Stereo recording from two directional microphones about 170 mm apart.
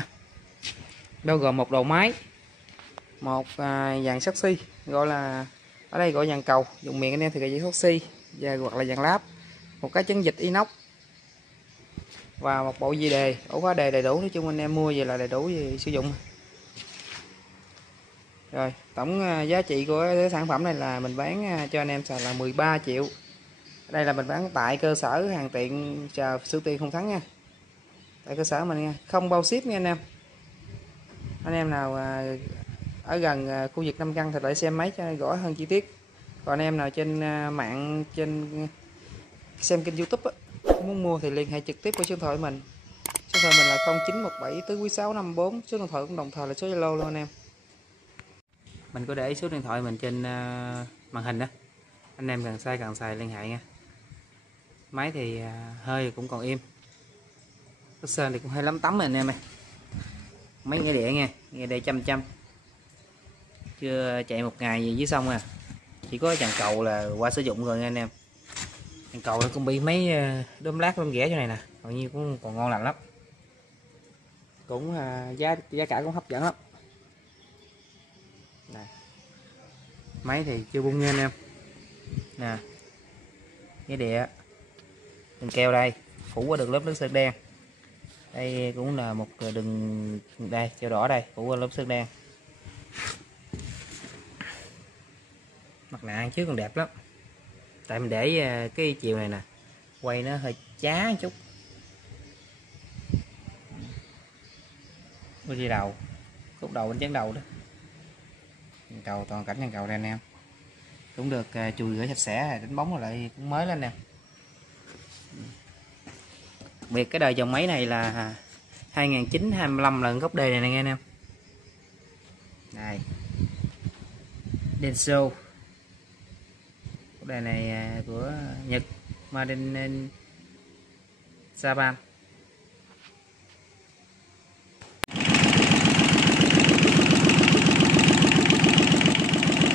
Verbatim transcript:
bao gồm một đầu máy, một à, dàn chassis gọi là ở đây gọi dàn cầu, dùng miệng anh em thì gọi dàn chassis và hoặc là dàn láp, một cái chấn dịch inox và một bộ dây đề, ổ khóa đề đầy đủ. Nói chung anh em mua về là đầy đủ gì sử dụng. Rồi tổng giá trị của cái sản phẩm này là mình bán cho anh em xài là mười ba triệu. Đây là mình bán tại cơ sở hàng tiện chờ Sưu Tiên Hùng Thắng nha, tại cơ sở mình nha, không bao ship nha anh em. Anh em nào ở gần khu vực Nam Căn thì lại xem máy cho rõ hơn chi tiết. Còn anh em nào trên mạng, trên xem kênh YouTube á, muốn mua thì liên hệ trực tiếp với số điện thoại mình. Số điện thoại mình là không chín một bảy tứ quý sáu năm bốn, số điện thoại cũng đồng thời là số Zalo luôn anh em. Mình có để số điện thoại mình trên màn hình đó, anh em cần xài cần xài liên hệ nha. Máy thì hơi cũng còn im, cái sơn thì cũng hơi lắm tấm rồi anh em ơi. Máy nghe đĩa nha, nghe đây trăm trăm, chưa chạy một ngày gì dưới sông à, chỉ có dàn cầu là qua sử dụng rồi nha anh em. Dàn cầu nó cũng bị mấy đốm lát đốm ghẻ chỗ này nè, còn như cũng còn ngon lành lắm, cũng giá giá cả cũng hấp dẫn lắm. Nè. Máy thì chưa bung nha anh em nè, cái đĩa đường keo đây phủ qua được lớp nước sơn đen, đây cũng là một đường đây treo đỏ đây phủ qua lớp sơn đen. Mặt nạ trước còn đẹp lắm, tại mình để cái chiều này nè quay nó hơi chá một chút. Đi đầu khúc đầu bên chén đầu đó, cầu toàn cảnh dàn cầu đây anh em, cũng được uh, chùi rửa sạch sẽ, đánh bóng rồi lại cũng mới lên nè. Việc cái đời dòng máy này là hai nghìn chín trăm hai mươi lăm lần gốc đề này nè nghe anh em. Này Denso, gốc đề này uh, của Nhật, Made in Japan.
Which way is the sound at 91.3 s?
5° right (ahead or behind).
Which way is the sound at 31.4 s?
5° right (ahead or behind).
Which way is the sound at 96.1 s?
10° right (ahead or behind).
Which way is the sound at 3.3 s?
Centre (ahead or behind).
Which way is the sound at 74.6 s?
15° left (ahead or behind).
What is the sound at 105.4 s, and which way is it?
Speech, centre (ahead or behind).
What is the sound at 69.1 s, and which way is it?
Speech, 5° right (ahead or behind).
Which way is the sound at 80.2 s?
15° right (ahead or behind).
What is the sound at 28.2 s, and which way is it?
Speech, 5° right (ahead or behind).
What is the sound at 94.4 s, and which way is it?
Basketball bounce, 15° right (ahead or behind).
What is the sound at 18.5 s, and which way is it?
Speech, centre (ahead or behind).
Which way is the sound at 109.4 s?
5° left (ahead or behind).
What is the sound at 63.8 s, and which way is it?
Speech, 5° right (ahead or behind).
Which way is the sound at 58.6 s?
20° right (ahead or behind).